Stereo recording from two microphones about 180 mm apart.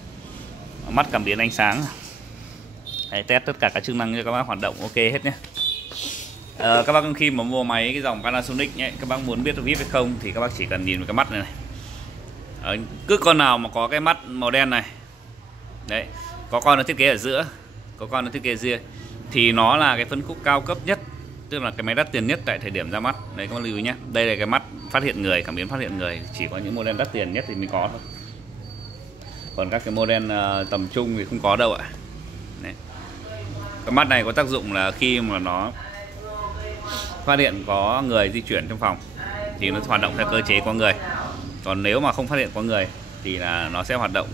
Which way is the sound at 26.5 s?
30° right (ahead or behind).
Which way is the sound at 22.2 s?
Centre (ahead or behind).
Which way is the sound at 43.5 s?
Centre (ahead or behind).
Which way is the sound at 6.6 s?
15° left (ahead or behind).